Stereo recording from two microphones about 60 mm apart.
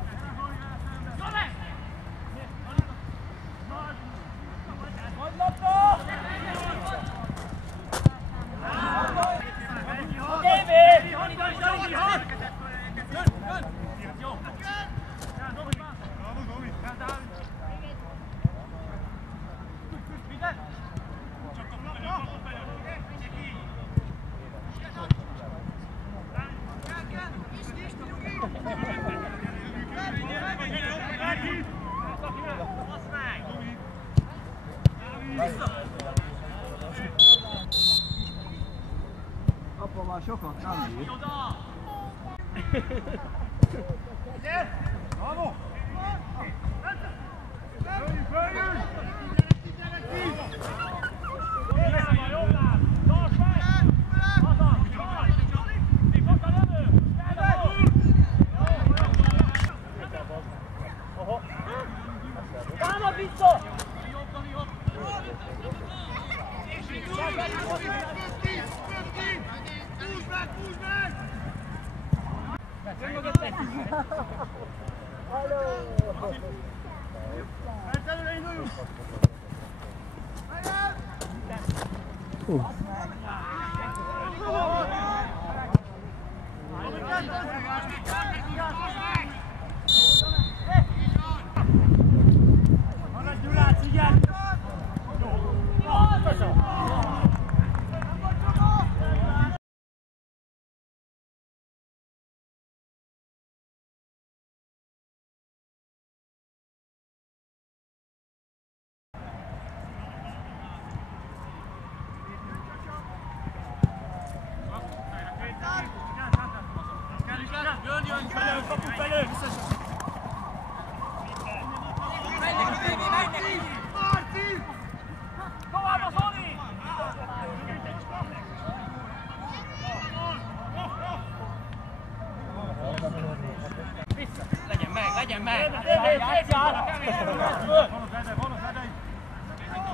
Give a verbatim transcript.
Apa már sokat nem bír. Bravo! Följünk, följünk! Támad vissza! Húzd meg, húzd meg! Mert előre induljunk! Maradj Gyulác, igen! Jön, jön, felől, kapu felől, vissza! Menj neki, menj neki! Marci! Tovább a Zoli! Vissza! Legyen meg, legyen meg! Játszál! Van az ede, van az ede!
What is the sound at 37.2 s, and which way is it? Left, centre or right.
Smoke detector, centre.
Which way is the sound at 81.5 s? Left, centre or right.
Centre.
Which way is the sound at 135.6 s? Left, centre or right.
Right.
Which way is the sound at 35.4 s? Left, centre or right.
Centre.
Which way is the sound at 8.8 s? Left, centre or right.
Right.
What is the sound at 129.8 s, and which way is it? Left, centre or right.
Run, left.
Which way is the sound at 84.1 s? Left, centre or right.
Centre.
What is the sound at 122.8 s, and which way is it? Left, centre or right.
Run, left.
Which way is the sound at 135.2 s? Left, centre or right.
Centre.